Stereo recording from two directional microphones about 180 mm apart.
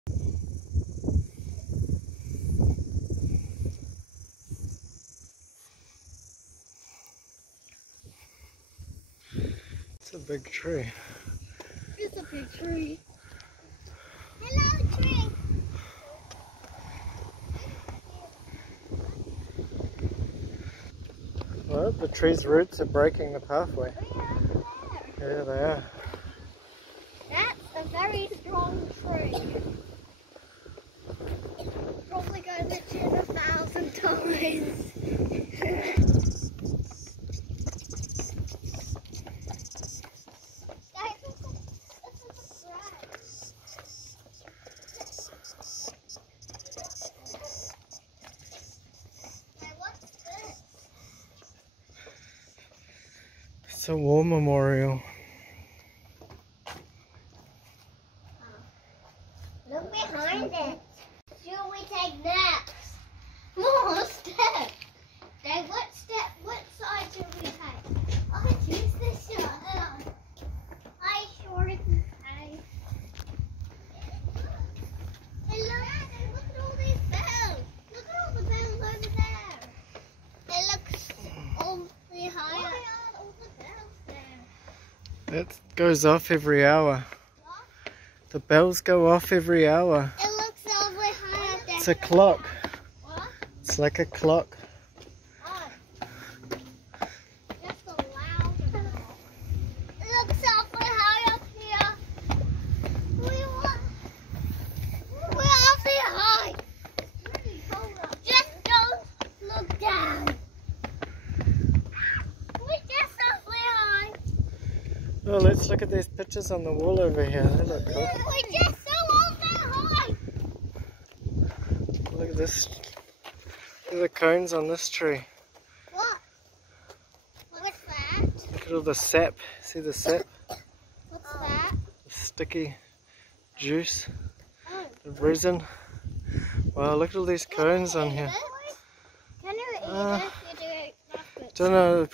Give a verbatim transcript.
It's a big tree. It's a big tree. Hello, tree. Well, the tree's roots are breaking the pathway. Yeah, yeah they are. That's a very strong tree. Probably going to tune a thousand times. It's a war memorial. Look behind it. Should we take naps? More steps. Dave, what step? What side should we take? I choose this side. I sure can. Hello. Look at all these bells. Look at all the bells over there. They look all the higher. That goes off every hour. What? The bells go off every hour. It looks awfully high up there. It's a clock. What? It's like a clock. Oh. That's so loud. It looks awfully high up here. We want... We're awfully high. It's pretty cold up. Just don't look down. Oh, let's look at these pictures on the wall over here. They look cool. We're just so old and high. Look at this. Look at the cones on this tree. What? What's that? Look at all the sap. See the sap? What's that? The sticky juice. Oh. The resin. Wow, look at all these cones on here. Can you eat uh, it? You do it? Don't know.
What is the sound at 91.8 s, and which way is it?
Speech, 5° right (ahead or behind).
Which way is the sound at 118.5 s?
50° left (ahead or behind).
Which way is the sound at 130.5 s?
25° left (ahead or behind).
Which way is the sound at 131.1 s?
45° left (ahead or behind).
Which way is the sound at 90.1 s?
50° left (ahead or behind).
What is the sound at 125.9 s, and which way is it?
Babbling, 40° left (ahead or behind).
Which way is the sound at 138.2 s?
20° right (ahead or behind).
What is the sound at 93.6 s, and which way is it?
Speech, 15° left (ahead or behind).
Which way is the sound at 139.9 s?
Centre (ahead or behind).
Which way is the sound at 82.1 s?
55° left (ahead or behind).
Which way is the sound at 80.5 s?
40° left (ahead or behind).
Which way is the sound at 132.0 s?
10° left (ahead or behind).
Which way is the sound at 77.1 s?
70° left (ahead or behind).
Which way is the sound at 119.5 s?
30° left (ahead or behind).